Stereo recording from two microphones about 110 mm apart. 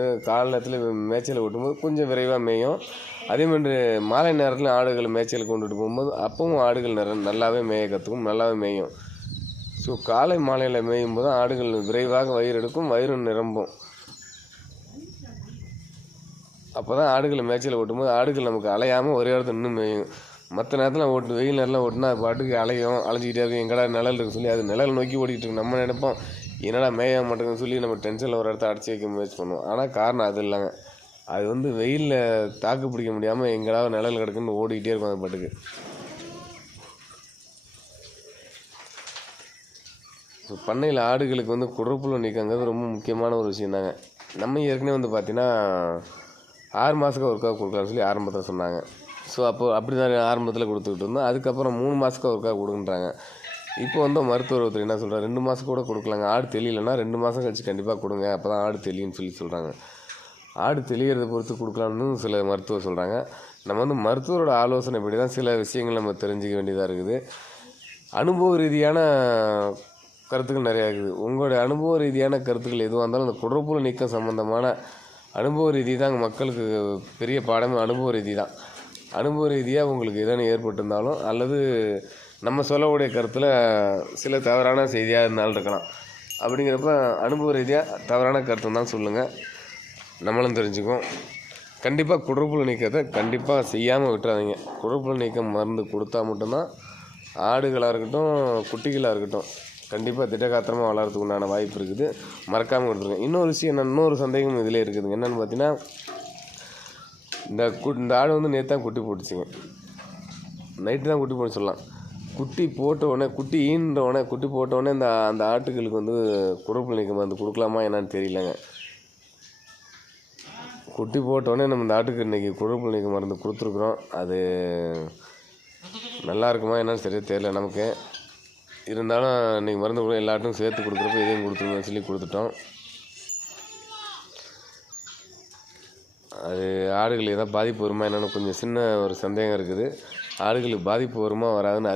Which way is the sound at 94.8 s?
5° left (ahead or behind).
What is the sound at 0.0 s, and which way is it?
Speech, 25° left (ahead or behind).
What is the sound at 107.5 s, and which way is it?
Speech, 10° left (ahead or behind).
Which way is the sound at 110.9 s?
15° left (ahead or behind).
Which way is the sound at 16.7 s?
15° left (ahead or behind).